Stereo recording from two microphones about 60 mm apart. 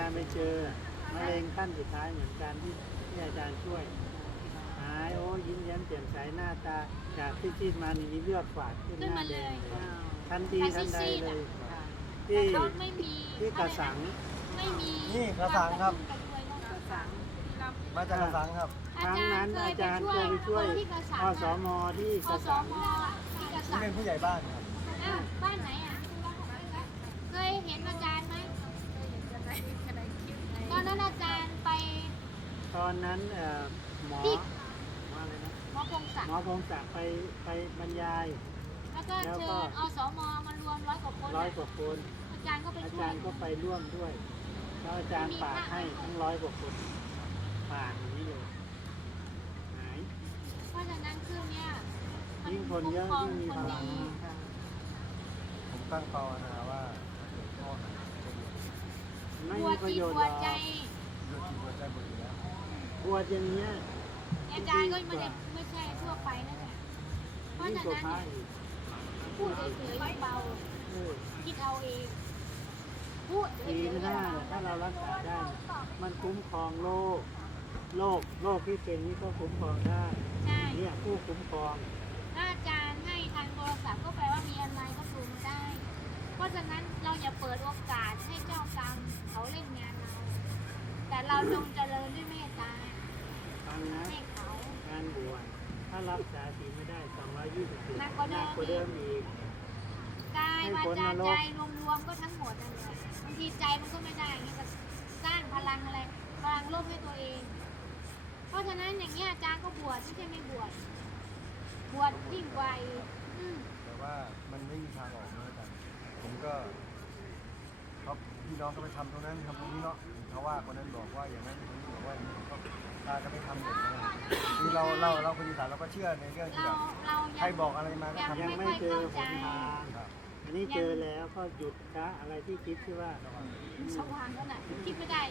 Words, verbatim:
การไปเจอมะเร็งขั้นสุดท้ายเหมือนกันที่ที่อาจารย์ช่วยหายโอ้ยิ้มแย้มแจ่มใสหน้าตาจากที่ซีดมานี่มีเลือดฝาดขึ้นหน้าแดงทันทีทันใดเลยที่ที่กระสังไม่มีนี่กระสังครับกระสังมาจากกระสังครับครั้งนั้นอาจารย์เคยไปช่วยอสมที่กระสังที่เป็นผู้ใหญ่บ้านครับบ้านไหนอ่ะเคยเห็นอาจารย์ไหมตอนนั้นอาจารย์ไปตอนนั้นหมอหมอพงศักดิ์หมอพงศักดิ์ไปไปบรรยายแล้วก็เชิญอสมมารวมร้อยกว่าคนร้อยกว่าคนอาจารย์ก็ไปอาจารย์ก็ไปร่วมด้วยแล้วอาจารย์ปาดให้ทั้งร้อยกว่าคนปาดอย่างนี้เลยหายเพราะฉะนั้นคือเนี่ยยิ่งคนเยอะยิ่งมีพลังผมตั้งเป้านะว่าไม่มีประโยชน์หรอกบวชอย่างเงี้ยอาจารย์ก็ไม่ได้ไม่ใช่ทั่วไปนั่นแหละเพราะฉะนั้นพูดเฉยๆเบาคิดเอาเองพูดดีนะถ้าเรารักษาได้มันคุ้มครองโลกโลกโลกที่เป็นนี้ก็คุ้มครองได้เนี่ยผู้คุ้มครองถ้าอาจารย์ให้ทางโทรศัพท์ก็แปลว่ามีอะไรก็ปรุงได้เพราะฉะนั้นเราอย่าเปิดโอกาสให้เจ้ากรรมเขาเล่นงานเราแต่เราจงเจริญด้วยเมตตาฟังนะการบวชถ้ารักษาศีลไม่ได้สองร้อยยี่สิบสี่หนักกว่าเดิมอีกกายวาจาใจรวมๆก็ทั้งหมดนั่นแหละบางทีใจมันก็ไม่ได้นี่ก็สร้างพลังอะไรพลังลบให้ตัวเองเพราะฉะนั้นอย่างเงี้ยอาจารย์ก็บวชไม่ใช่ไม่บวชบวชยิ่งกว่าแต่ว่ามันไม่มีทางออกนะอาจารย์ผมก็เขาพี่น้องก็ไปทำตรงนั้นทำตรงนี้เนาะเขาว่าคนนั้นบอกว่าอย่างนั้นคนนี้บอกว่าก็ตาก็ไม่ทำแบบนั้นคือเราเราเราคนอีสานเราก็เชื่อในเรื่องที่แบบใครบอกอะไรมาก็ทำยังไม่เจอผลทางอันนี้เจอแล้วก็หยุดนะอะไรที่คิดที่ว่าสว่างก็ไหนคิดไม่ได้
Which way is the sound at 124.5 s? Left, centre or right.
Centre.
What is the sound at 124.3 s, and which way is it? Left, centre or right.
Speech, centre.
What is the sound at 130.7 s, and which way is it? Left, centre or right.
Speech, centre.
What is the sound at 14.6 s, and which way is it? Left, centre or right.
Speech, centre.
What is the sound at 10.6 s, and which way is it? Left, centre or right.
Speech, centre.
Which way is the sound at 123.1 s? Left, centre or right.
Right.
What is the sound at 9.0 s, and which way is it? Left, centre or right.
Speech, centre.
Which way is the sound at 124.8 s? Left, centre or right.
Centre.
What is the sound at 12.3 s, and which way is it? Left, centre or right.
Speech, centre.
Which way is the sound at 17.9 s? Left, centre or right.
Centre.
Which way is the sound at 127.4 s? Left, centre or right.
Right.